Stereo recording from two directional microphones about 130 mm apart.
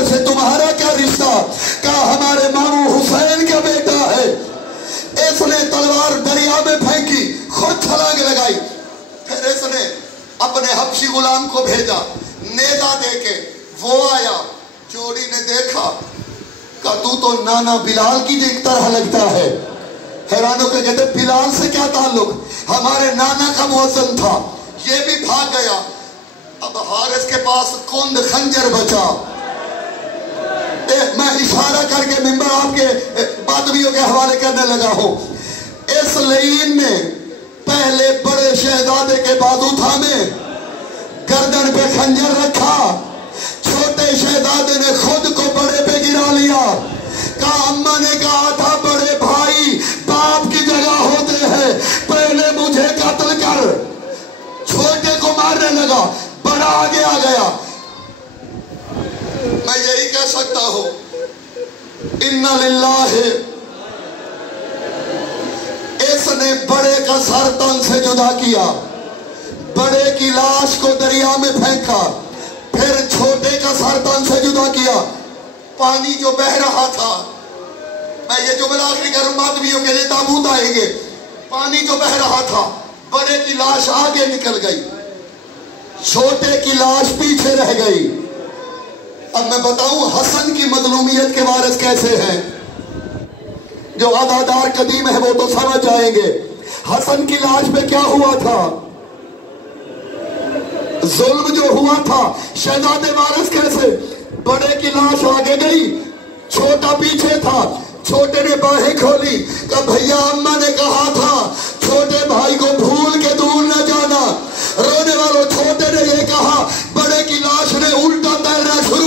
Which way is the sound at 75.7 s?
25° left (ahead or behind).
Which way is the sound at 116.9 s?
30° left (ahead or behind).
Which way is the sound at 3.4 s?
25° left (ahead or behind).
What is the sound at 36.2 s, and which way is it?
A man's voice, 25° left (ahead or behind).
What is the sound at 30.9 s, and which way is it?
A man's voice, 25° left (ahead or behind).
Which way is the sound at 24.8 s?
25° left (ahead or behind).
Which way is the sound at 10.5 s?
25° left (ahead or behind).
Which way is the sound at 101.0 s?
30° left (ahead or behind).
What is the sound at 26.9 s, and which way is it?
A man's voice, 25° left (ahead or behind).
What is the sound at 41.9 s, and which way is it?
A man's voice, 25° left (ahead or behind).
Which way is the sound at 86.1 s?
25° left (ahead or behind).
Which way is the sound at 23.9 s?
25° left (ahead or behind).